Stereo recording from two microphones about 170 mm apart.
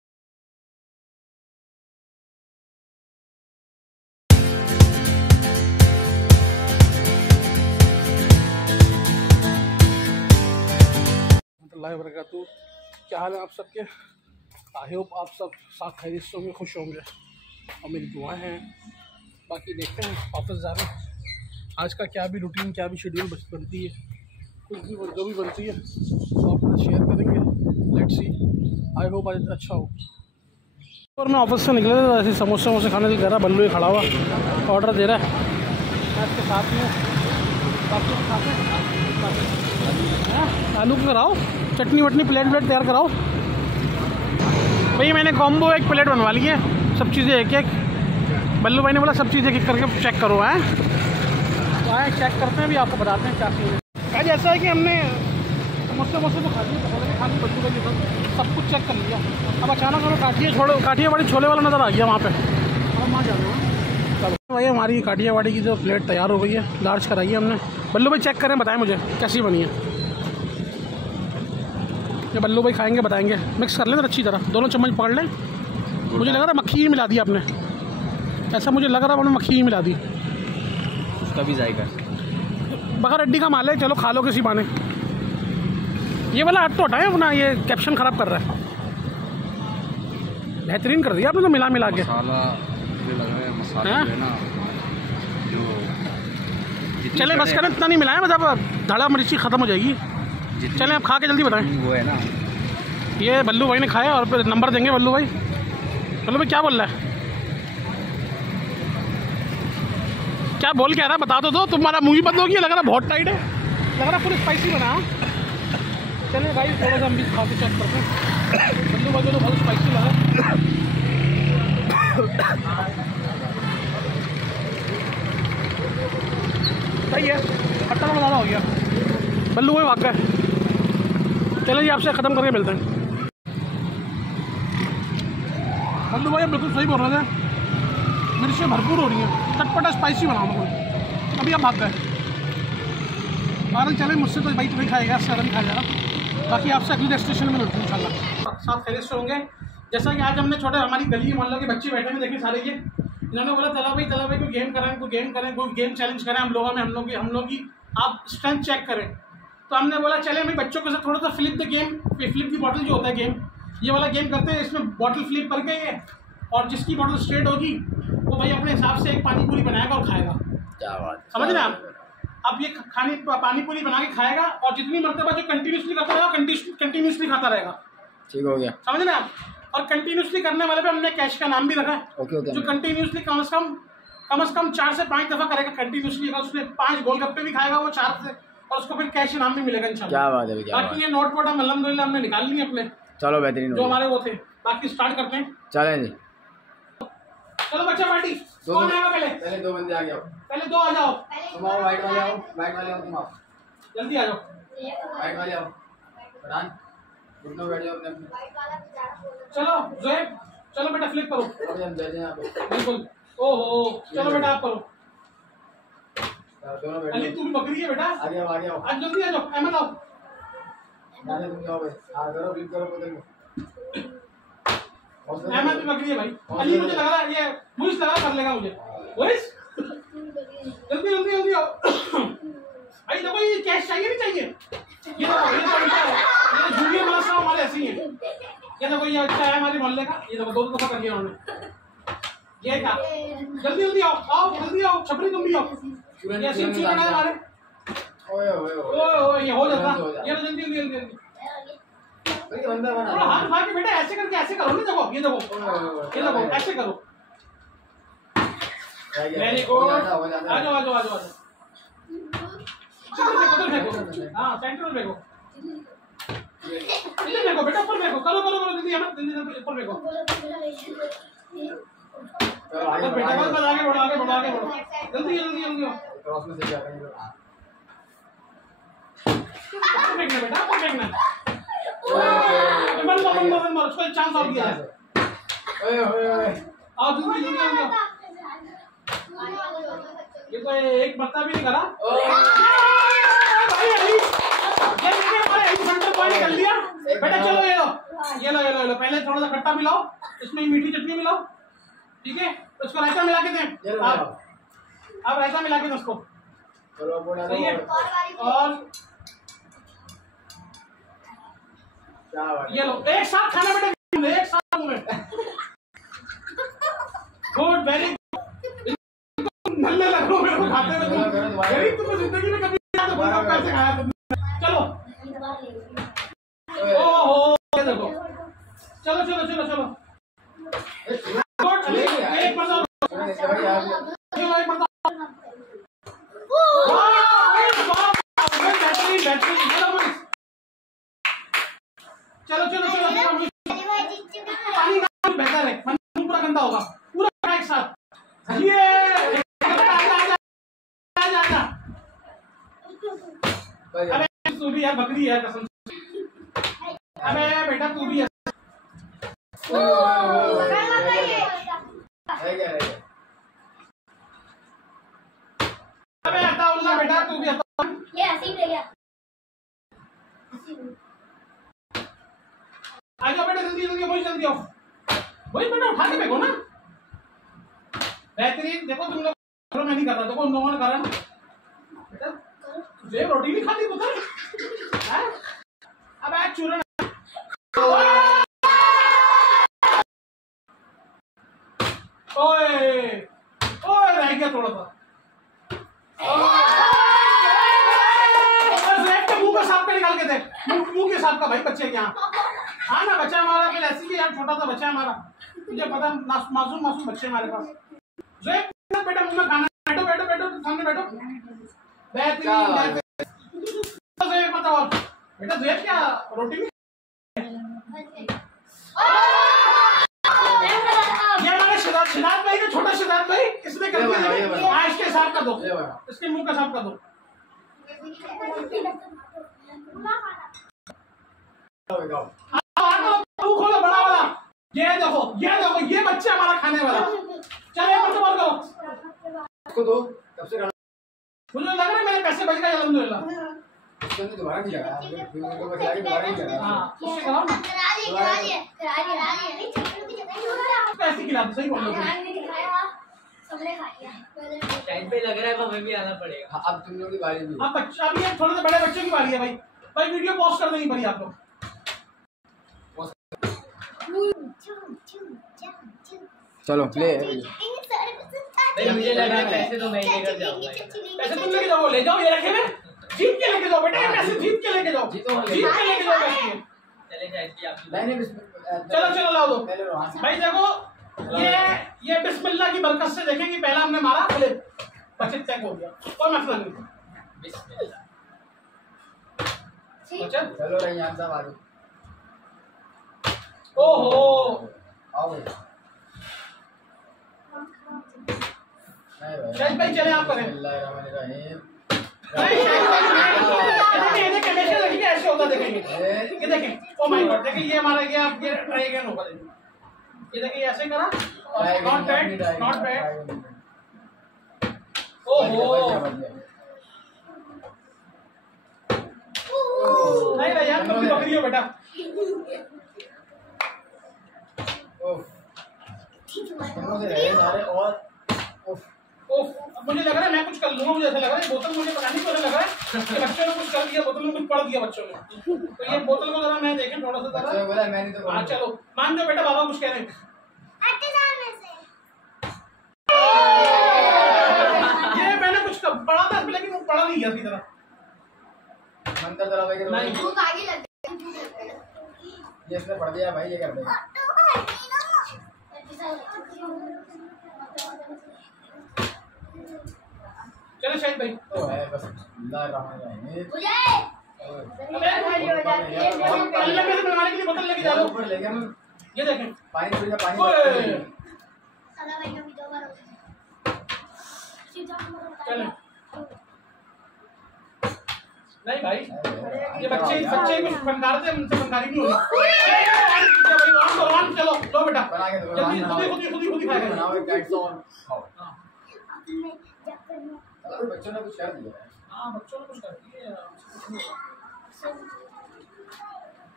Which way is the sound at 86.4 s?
5° left (ahead or behind).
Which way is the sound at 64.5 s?
20° left (ahead or behind).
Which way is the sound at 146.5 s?
5° left (ahead or behind).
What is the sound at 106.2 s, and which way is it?
Speech, 5° right (ahead or behind).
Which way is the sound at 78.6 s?
35° left (ahead or behind).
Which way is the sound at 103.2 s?
5° right (ahead or behind).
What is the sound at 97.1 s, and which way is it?
Speech, 10° right (ahead or behind).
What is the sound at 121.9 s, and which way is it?
Music, 90° left.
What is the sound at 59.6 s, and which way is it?
Speech, 20° right (ahead or behind).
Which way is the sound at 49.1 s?
20° right (ahead or behind).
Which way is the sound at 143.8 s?
Centre (ahead or behind).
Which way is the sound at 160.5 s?
10° left (ahead or behind).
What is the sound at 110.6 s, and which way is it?
Speech, 10° right (ahead or behind).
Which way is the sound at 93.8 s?
5° left (ahead or behind).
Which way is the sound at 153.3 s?
55° left (ahead or behind).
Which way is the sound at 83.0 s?
40° left (ahead or behind).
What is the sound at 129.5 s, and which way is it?
Speech, 20° left (ahead or behind).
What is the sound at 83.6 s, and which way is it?
Speech, 20° left (ahead or behind).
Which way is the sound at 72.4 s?
25° left (ahead or behind).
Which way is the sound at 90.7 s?
15° left (ahead or behind).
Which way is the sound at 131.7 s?
10° left (ahead or behind).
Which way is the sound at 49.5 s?
5° right (ahead or behind).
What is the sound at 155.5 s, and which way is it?
A man's voice, 10° left (ahead or behind).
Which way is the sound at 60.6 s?
10° left (ahead or behind).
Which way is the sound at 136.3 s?
Centre (ahead or behind).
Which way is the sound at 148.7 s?
Centre (ahead or behind).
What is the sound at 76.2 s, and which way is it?
A man's voice, 35° left (ahead or behind).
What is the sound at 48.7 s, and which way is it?
Speech, 10° right (ahead or behind).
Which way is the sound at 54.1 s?
15° right (ahead or behind).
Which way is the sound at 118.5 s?
60° right (ahead or behind).